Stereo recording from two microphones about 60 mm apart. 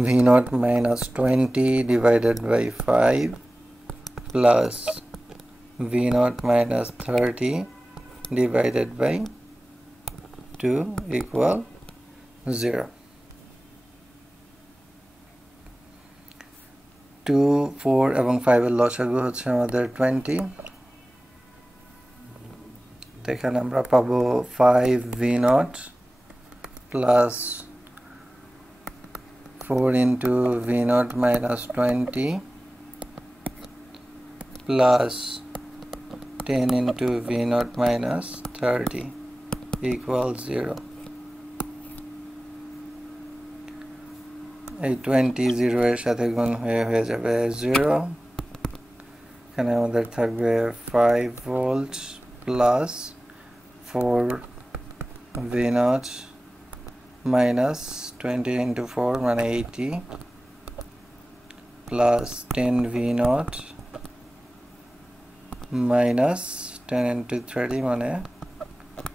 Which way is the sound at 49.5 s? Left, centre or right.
Centre.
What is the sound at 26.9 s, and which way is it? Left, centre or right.
Speech, right.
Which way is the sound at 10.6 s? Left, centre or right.
Centre.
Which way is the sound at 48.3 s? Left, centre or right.
Centre.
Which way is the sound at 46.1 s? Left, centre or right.
Centre.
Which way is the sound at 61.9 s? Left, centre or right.
Centre.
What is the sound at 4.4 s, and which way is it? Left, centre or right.
Speech, centre.